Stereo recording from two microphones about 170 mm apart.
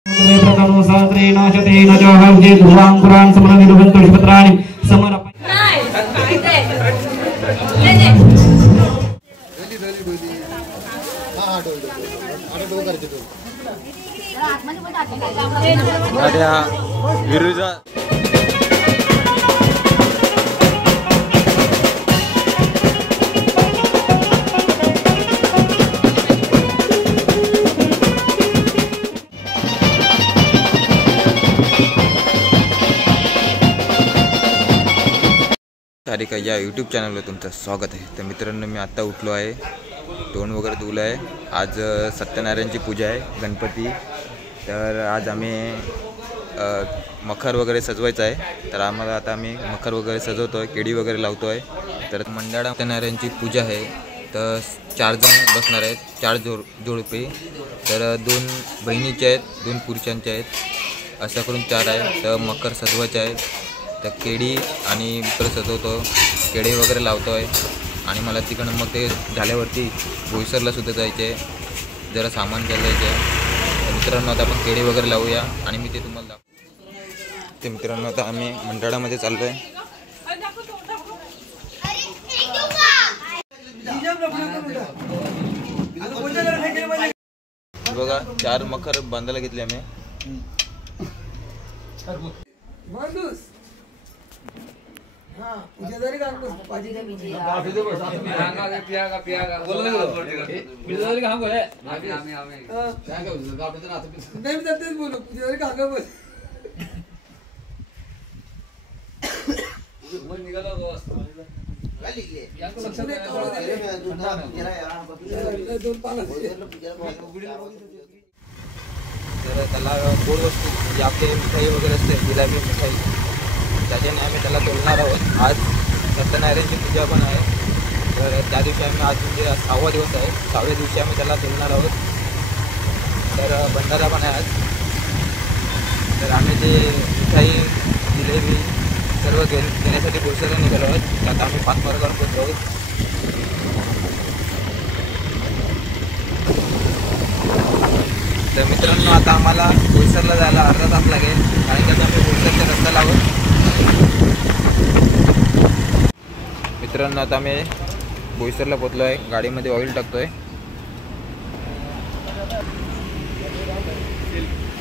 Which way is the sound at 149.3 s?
20° right (ahead or behind).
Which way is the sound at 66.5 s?
5° right (ahead or behind).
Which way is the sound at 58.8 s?
5° right (ahead or behind).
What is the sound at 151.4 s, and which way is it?
Vehicle, centre (ahead or behind).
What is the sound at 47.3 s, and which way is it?
A man's voice, centre (ahead or behind).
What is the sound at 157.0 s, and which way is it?
Speech, 10° right (ahead or behind).